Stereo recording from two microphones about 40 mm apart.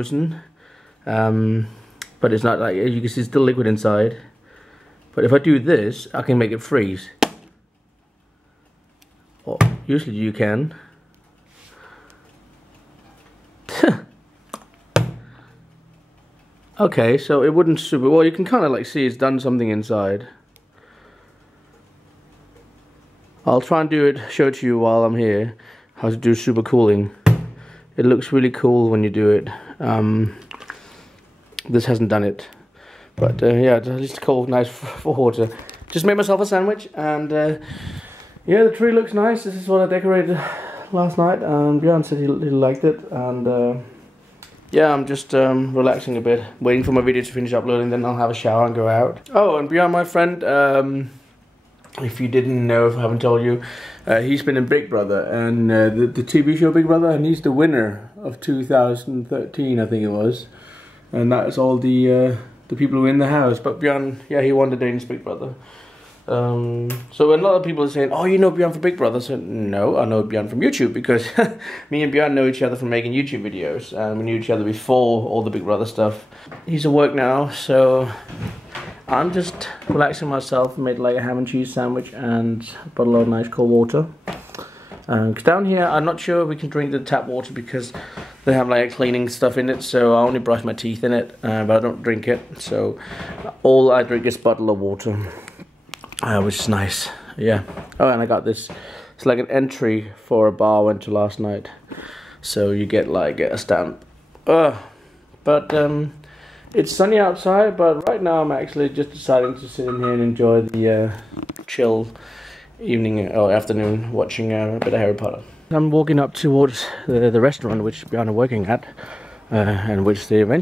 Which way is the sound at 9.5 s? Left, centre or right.
Centre.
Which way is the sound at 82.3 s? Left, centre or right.
Right.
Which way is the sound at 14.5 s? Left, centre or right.
Centre.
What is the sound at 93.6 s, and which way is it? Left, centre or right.
Speech, left.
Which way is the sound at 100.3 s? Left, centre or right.
Right.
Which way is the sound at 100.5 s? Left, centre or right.
Right.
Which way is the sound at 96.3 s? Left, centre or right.
Centre.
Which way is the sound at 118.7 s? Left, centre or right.
Right.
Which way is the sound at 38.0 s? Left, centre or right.
Right.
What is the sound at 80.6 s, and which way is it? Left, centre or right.
Speech, right.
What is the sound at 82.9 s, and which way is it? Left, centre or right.
Speech, right.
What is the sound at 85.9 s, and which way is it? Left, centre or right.
Speech, centre.